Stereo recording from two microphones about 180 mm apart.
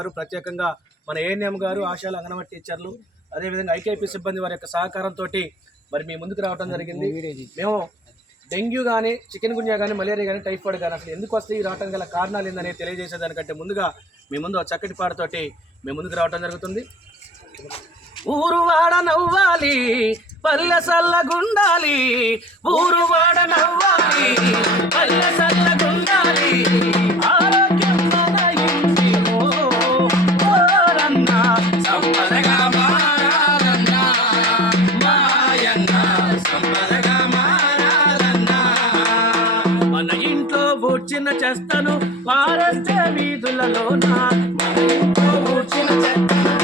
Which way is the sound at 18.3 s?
Centre (ahead or behind).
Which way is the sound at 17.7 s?
30° left (ahead or behind).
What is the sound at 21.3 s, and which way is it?
Speech, 5° left (ahead or behind).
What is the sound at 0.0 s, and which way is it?
A man's voice, centre (ahead or behind).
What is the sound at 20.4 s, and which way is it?
Speech, 5° right (ahead or behind).